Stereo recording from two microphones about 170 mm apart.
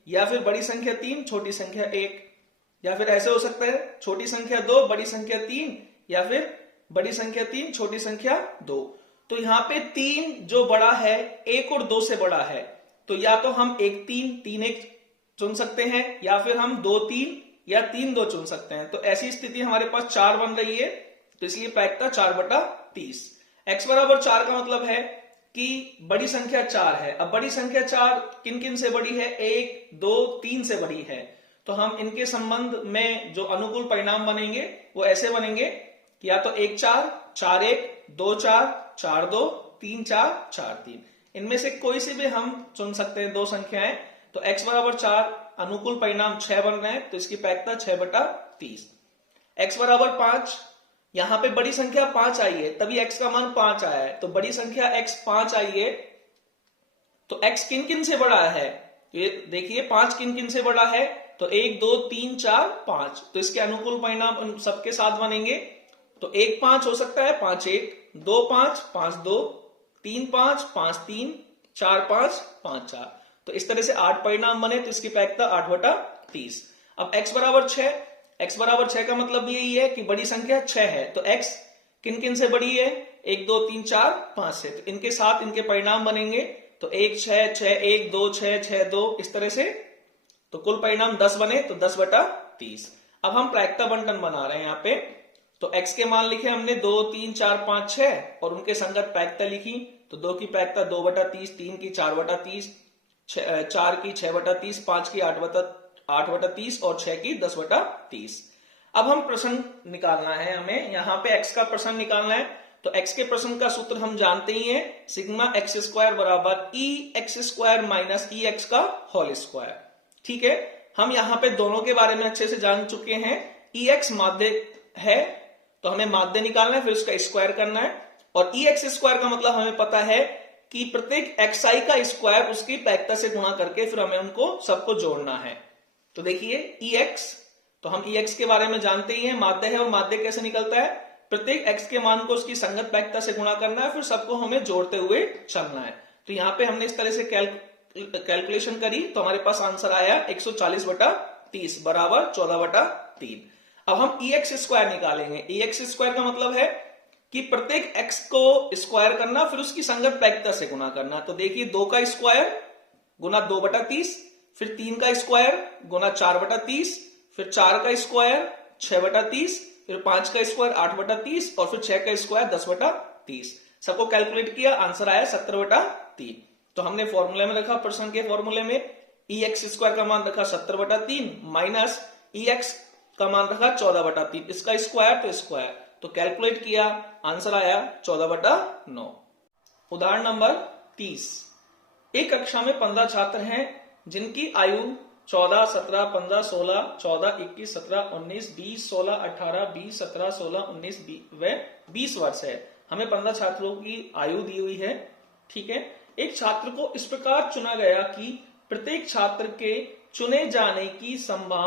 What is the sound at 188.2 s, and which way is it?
Speech, 40° left (ahead or behind).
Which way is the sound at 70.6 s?
45° left (ahead or behind).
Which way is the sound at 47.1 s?
40° left (ahead or behind).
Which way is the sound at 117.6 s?
40° left (ahead or behind).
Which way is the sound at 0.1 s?
45° left (ahead or behind).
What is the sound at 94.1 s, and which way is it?
A man's voice, 40° left (ahead or behind).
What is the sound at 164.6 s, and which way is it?
Speech, 40° left (ahead or behind).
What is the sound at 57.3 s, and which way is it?
A man's voice, 40° left (ahead or behind).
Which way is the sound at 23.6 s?
45° left (ahead or behind).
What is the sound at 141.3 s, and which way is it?
Speech, 45° left (ahead or behind).